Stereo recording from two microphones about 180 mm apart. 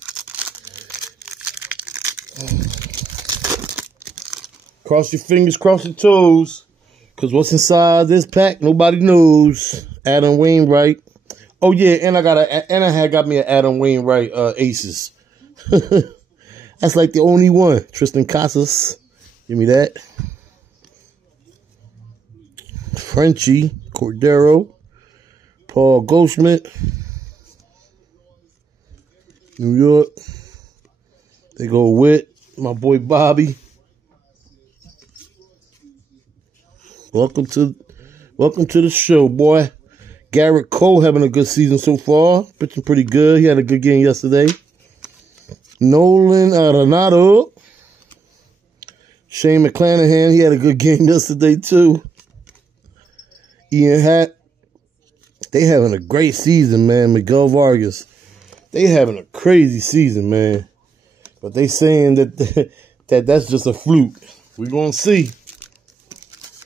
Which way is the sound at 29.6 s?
20° right (ahead or behind).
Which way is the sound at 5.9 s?
5° left (ahead or behind).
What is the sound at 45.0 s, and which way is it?
Speech, 15° right (ahead or behind).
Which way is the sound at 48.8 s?
20° right (ahead or behind).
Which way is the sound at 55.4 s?
20° right (ahead or behind).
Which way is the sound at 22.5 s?
20° right (ahead or behind).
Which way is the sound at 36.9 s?
20° right (ahead or behind).